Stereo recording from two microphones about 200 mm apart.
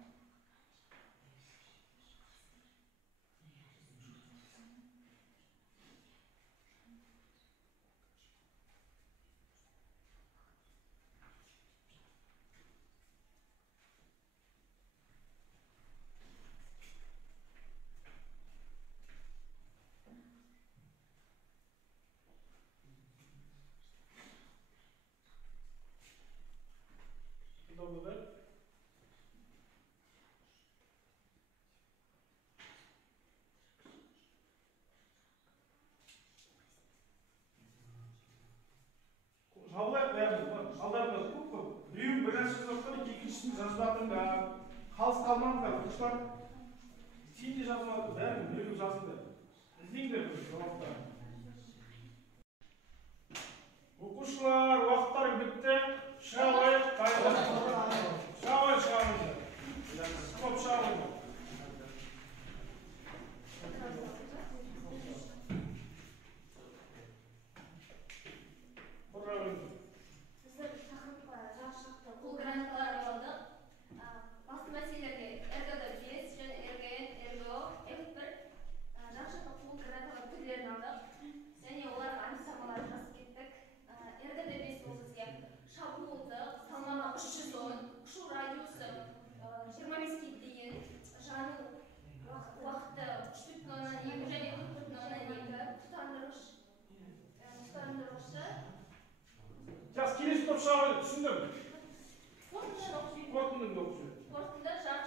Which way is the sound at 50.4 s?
Centre (ahead or behind).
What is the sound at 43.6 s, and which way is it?
Speech, centre (ahead or behind).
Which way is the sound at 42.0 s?
Centre (ahead or behind).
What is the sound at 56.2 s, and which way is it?
Speech, centre (ahead or behind).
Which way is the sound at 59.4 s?
Centre (ahead or behind).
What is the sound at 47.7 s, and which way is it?
Speech, centre (ahead or behind).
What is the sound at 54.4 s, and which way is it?
Speech, 15° right (ahead or behind).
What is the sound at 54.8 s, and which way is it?
Speech, centre (ahead or behind).